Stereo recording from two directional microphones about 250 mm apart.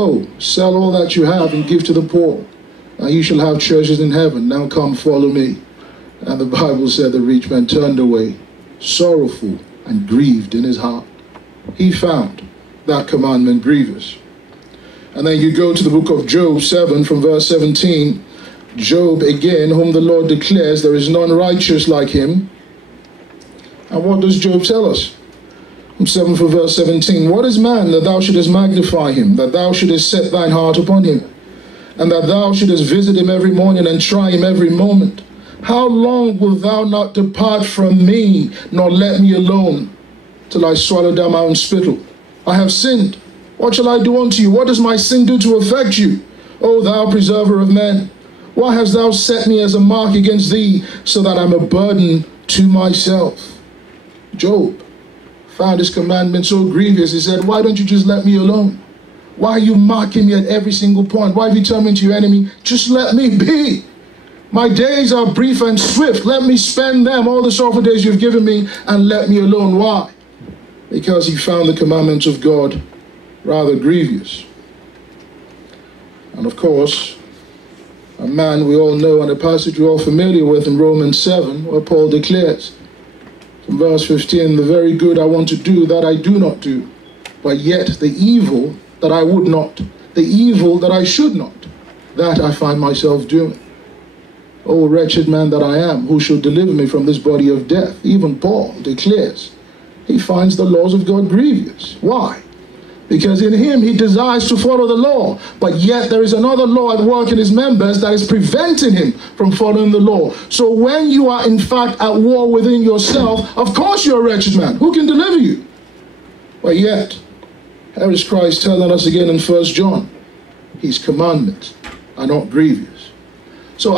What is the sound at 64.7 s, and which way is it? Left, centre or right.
A man's voice, right.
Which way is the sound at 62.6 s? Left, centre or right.
Right.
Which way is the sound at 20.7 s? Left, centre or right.
Right.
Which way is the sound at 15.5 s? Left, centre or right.
Right.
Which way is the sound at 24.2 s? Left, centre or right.
Right.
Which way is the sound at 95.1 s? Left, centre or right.
Right.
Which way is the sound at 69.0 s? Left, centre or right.
Right.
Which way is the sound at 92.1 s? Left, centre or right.
Right.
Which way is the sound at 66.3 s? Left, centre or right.
Right.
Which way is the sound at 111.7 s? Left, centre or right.
Centre.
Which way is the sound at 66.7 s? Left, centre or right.
Centre.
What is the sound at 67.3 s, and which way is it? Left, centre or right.
A man's voice, right.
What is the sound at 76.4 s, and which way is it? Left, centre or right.
A man's voice, right.